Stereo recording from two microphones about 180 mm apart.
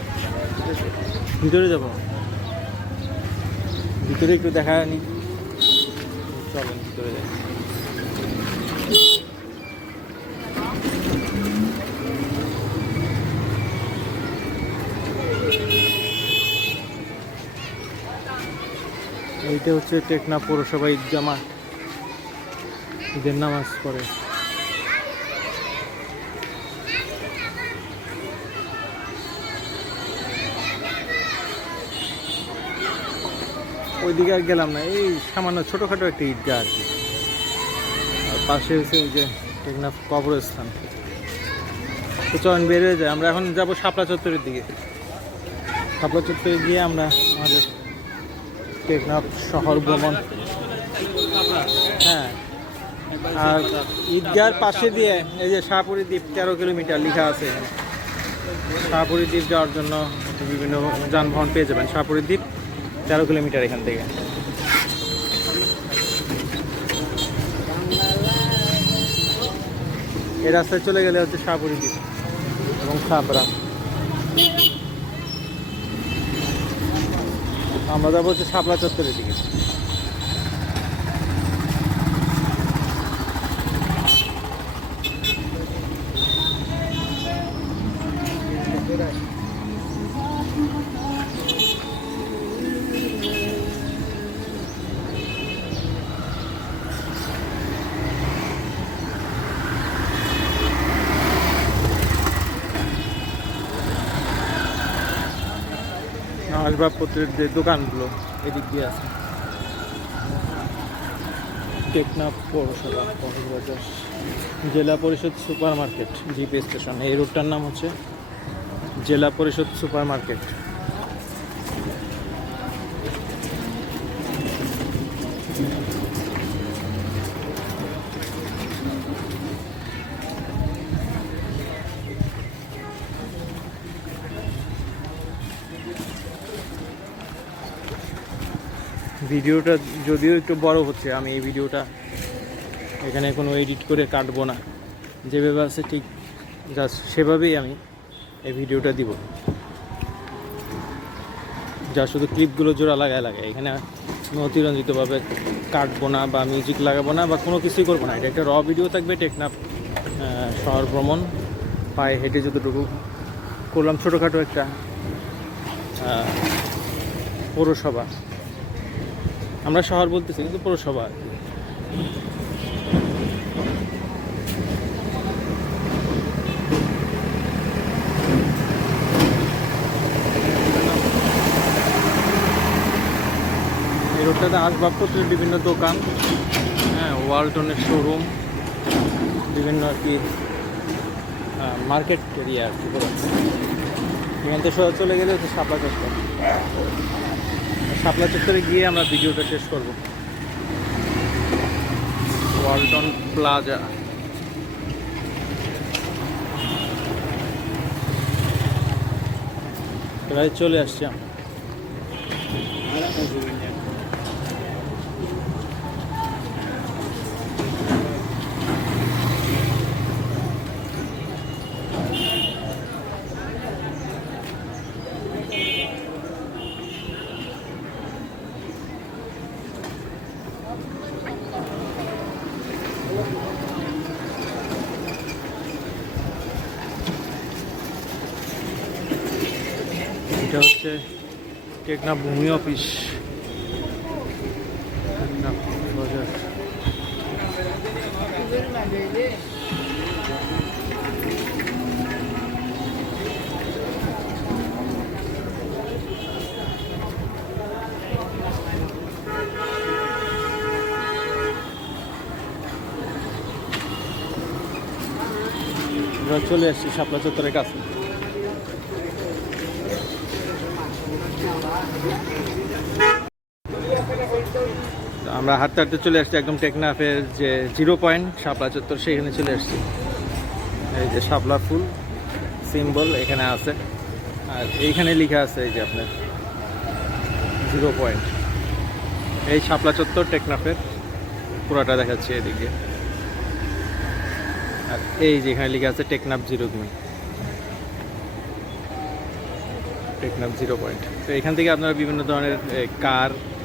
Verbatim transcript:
ভিতরে যাবো, ভিতরে একটু দেখা নি, চলেন ভিতরে যাই। এইটা হচ্ছে টেকনাফ পৌরসভা ঈদগাহ মাঠ, ঈদের নামাজ পড়ে। ওইদিকে আর গেলাম না, এই সামান্য ছোটোখাটো একটা ঈদগাহ আর কি। আর পাশে হচ্ছে ওই যে টেকনাফ কবরস্থান। তো চলেন বের হয়ে যায়, আমরা এখন যাবো শাপলা চত্বরের দিকে। শাপলা চত্বরে গিয়ে আমরা আমাদের টেকনাফ শহর ভ্রমণ, হ্যাঁ। আর ঈদগাহর পাশে দিয়ে এই যে শাহপুরী দ্বীপ তেরো কিলোমিটার লেখা আছে এখানে। শাহপুরী দ্বীপ যাওয়ার জন্য বিভিন্ন যানবাহন পেয়ে যাবেন। শাহপুরী দ্বীপ তেরো কিলোমিটার এখান থেকে। এই রাস্তায় চলে গেলে হচ্ছে শাহপুরী দ্বীপ এবং সাবরা। আমরা যাবো হচ্ছে শাপলা চত্বরের দিকে। আসবাবপত্রের যে দোকানগুলো এদিক দিয়ে আছে। টেকনাফ পৌরসভা, কক্সবাজার জেলা পরিষদ সুপার মার্কেট, জিপি স্টেশন। এই রোডটার নাম হচ্ছে জেলা পরিষদ সুপার মার্কেট। ভিডিওটা যদিও একটু বড় হচ্ছে, আমি এই ভিডিওটা এখানে কোনো এডিট করে কাটবো না, যেভাবে আছে ঠিক জাস্ট সেভাবেই আমি এই ভিডিওটা দিব। যা শুধু ক্লিপগুলো জোড়া লাগায় লাগায় এখানে আমি অতিরঞ্জিতভাবে কাটবো না বা মিউজিক লাগাবো না বা কোনো কিছুই করবো না। এটা একটা র ভিডিও থাকবে, টেকনাফ শহর ভ্রমণ, পায়ে হেঁটে যতটুকু করলাম, ছোটোখাটো একটা পৌরসভা, আমরা শহর বলতেছি কিন্তু পৌরসভা আর কি। এই রোডটাতে আসবাবপত্রের বিভিন্ন দোকান, হ্যাঁ, ওয়ালটনের শোরুম, বিভিন্ন আর কি মার্কেট এরিয়া আর কি। এখান থেকে সোজা চলে গেলে হচ্ছে শাপলা চত্বর। শাপলা চত্বরে গিয়ে আমরা ভিডিওটা শেষ করব। ওয়ালটন প্লাজা, প্রায় চলে আসছি আমরা। এটা হচ্ছে টেকনাফ ভূমি অফিস, টেকনাফ বাজার। আমরা চলে আসছি শাপলা চত্বরের কাছে। আমরা হাঁটতে হাঁটতে চলে আসছি একদম টেকনাফের যে জিরো পয়েন্ট শাপলা চত্বর, সেখানে চলে আসছি। এই যে শাপলা ফুল সিম্বল এখানে আছে, আর এইখানে লেখা আছে এই যে আপনার জিরো পয়েন্ট। এই শাপলা চত্বর টেকনাফের পুরাটা দেখাচ্ছি এদিকে, আর এই যে এখানে লেখা আছে টেকনাফ জিরো কিমি, টেকনাফ জিরো পয়েন্ট। তো এখান থেকে আপনারা বিভিন্ন ধরনের কার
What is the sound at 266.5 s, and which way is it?
Speech, 25° left (ahead or behind).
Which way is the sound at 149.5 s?
40° left (ahead or behind).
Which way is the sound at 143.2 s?
30° left (ahead or behind).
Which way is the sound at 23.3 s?
10° left (ahead or behind).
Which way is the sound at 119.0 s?
30° left (ahead or behind).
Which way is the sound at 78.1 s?
20° left (ahead or behind).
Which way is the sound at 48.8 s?
20° left (ahead or behind).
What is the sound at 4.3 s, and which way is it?
Speech, 20° left (ahead or behind).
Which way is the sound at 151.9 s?
25° left (ahead or behind).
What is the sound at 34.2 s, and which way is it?
Speech, 15° left (ahead or behind).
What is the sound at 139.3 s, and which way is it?
Speech, 10° left (ahead or behind).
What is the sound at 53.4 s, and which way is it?
A man's voice, 15° left (ahead or behind).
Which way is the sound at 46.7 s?
25° left (ahead or behind).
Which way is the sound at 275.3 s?
10° left (ahead or behind).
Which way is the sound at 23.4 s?
10° left (ahead or behind).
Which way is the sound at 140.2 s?
15° left (ahead or behind).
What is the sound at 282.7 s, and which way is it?
Speech, 10° left (ahead or behind).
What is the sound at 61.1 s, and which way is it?
Speech, centre (ahead or behind).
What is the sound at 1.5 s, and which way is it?
Speech, 25° left (ahead or behind).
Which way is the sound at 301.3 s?
Centre (ahead or behind).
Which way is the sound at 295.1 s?
5° left (ahead or behind).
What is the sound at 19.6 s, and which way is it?
Speech, 15° left (ahead or behind).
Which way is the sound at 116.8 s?
25° left (ahead or behind).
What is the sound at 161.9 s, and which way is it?
Speech, 20° left (ahead or behind).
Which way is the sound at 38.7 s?
5° left (ahead or behind).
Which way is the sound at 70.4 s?
20° left (ahead or behind).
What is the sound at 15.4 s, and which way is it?
Vehicle, 60° right (ahead or behind).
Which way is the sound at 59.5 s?
5° left (ahead or behind).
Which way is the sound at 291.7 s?
5° left (ahead or behind).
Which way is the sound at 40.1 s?
20° left (ahead or behind).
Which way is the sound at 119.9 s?
15° left (ahead or behind).